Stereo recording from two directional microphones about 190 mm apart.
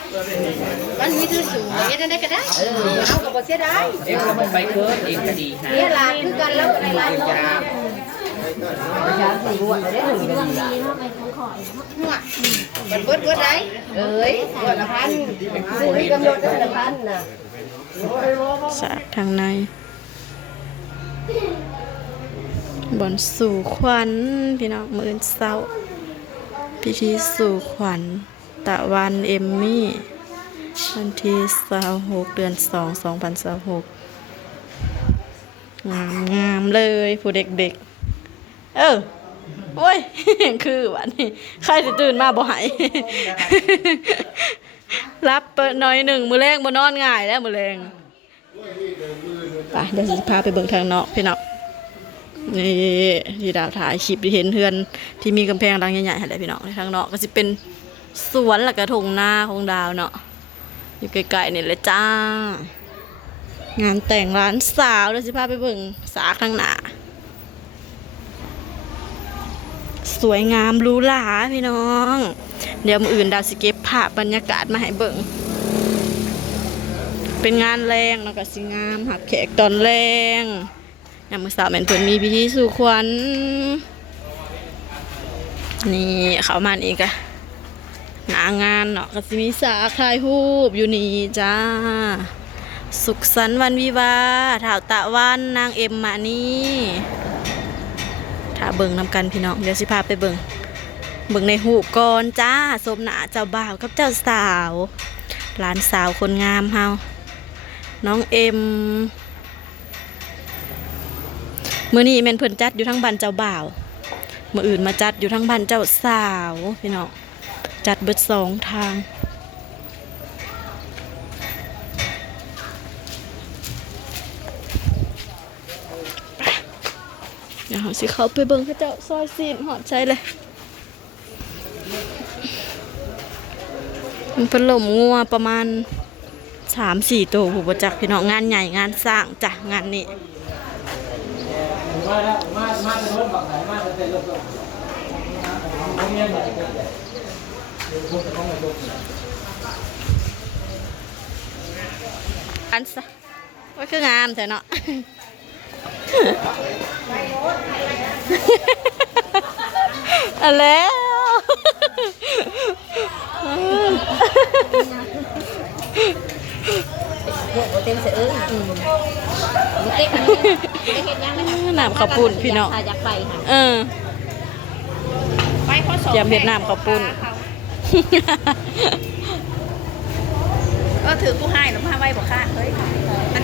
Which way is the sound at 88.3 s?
25° right (ahead or behind).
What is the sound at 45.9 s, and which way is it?
Speech, 5° right (ahead or behind).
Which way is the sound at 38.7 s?
5° right (ahead or behind).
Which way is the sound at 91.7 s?
20° right (ahead or behind).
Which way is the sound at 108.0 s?
10° right (ahead or behind).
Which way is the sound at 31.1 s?
10° right (ahead or behind).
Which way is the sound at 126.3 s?
30° right (ahead or behind).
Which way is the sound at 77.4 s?
5° right (ahead or behind).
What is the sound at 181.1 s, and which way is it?
Speech, 60° right (ahead or behind).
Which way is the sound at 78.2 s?
35° right (ahead or behind).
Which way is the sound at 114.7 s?
25° right (ahead or behind).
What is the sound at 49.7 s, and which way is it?
Speech, 50° right (ahead or behind).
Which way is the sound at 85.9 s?
20° right (ahead or behind).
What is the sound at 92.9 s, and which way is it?
A woman's voice, 15° right (ahead or behind).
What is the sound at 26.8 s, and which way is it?
A woman's voice, 15° right (ahead or behind).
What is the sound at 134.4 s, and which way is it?
Speech, 15° right (ahead or behind).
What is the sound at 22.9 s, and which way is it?
A woman's voice, 30° right (ahead or behind).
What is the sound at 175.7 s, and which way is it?
Speech, 35° right (ahead or behind).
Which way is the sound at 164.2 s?
25° right (ahead or behind).